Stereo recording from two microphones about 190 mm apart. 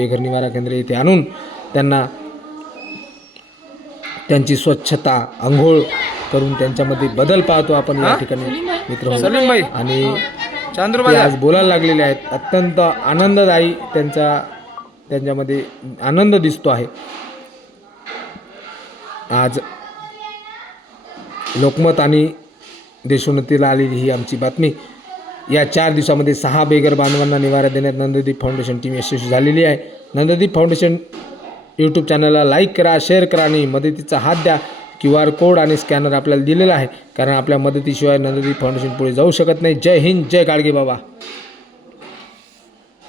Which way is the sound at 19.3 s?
35° left (ahead or behind).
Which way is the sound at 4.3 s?
35° left (ahead or behind).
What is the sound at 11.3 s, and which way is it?
Speech, 35° left (ahead or behind).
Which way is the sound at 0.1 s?
35° left (ahead or behind).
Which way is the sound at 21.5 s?
35° left (ahead or behind).